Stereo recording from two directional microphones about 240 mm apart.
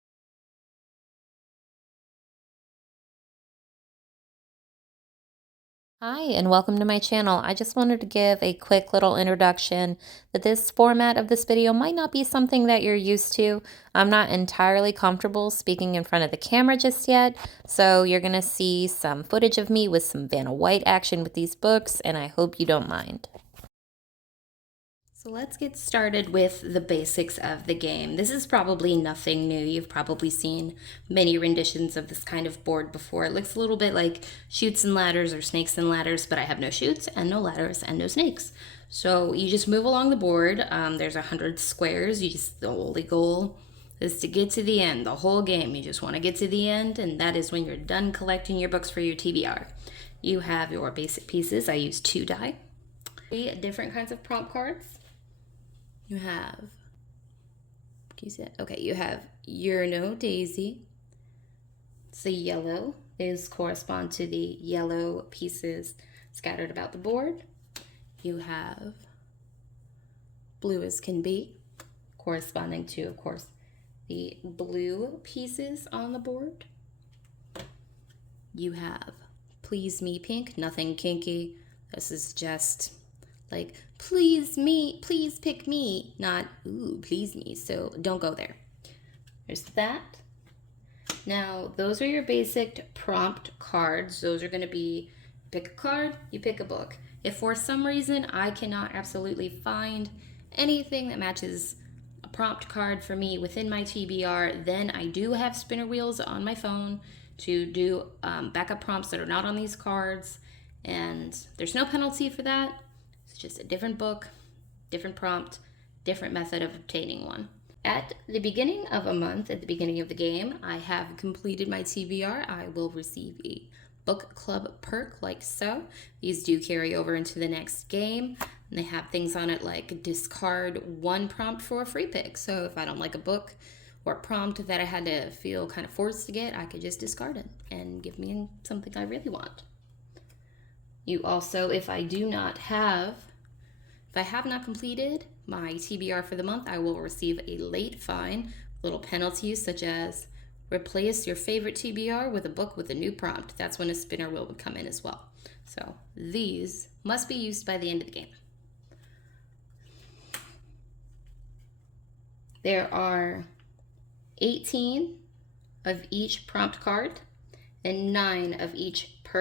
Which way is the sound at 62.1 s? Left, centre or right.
Left.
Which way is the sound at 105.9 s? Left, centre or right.
Left.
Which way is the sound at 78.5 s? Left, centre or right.
Left.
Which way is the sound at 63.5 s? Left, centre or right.
Left.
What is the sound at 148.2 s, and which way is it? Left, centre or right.
Speech, left.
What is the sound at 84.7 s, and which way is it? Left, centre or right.
A woman's voice, left.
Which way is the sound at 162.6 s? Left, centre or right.
Left.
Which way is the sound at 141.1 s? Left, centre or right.
Left.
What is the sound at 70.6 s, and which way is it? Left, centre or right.
Speech, left.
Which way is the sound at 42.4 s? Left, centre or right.
Left.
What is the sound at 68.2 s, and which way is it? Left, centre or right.
Speech, left.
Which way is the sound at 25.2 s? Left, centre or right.
Left.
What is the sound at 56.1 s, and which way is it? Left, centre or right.
Speech, left.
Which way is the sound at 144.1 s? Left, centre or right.
Left.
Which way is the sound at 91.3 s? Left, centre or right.
Left.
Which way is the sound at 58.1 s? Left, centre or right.
Left.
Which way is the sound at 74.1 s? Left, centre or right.
Left.